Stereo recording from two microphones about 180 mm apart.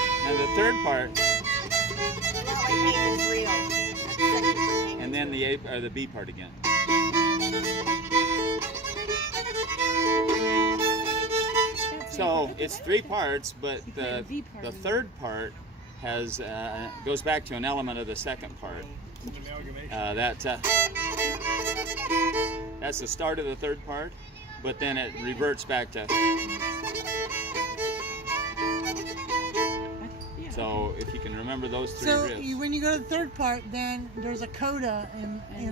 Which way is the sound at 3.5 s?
15° right (ahead or behind).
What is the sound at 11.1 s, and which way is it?
Music, 35° right (ahead or behind).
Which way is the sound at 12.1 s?
20° right (ahead or behind).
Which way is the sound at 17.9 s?
15° right (ahead or behind).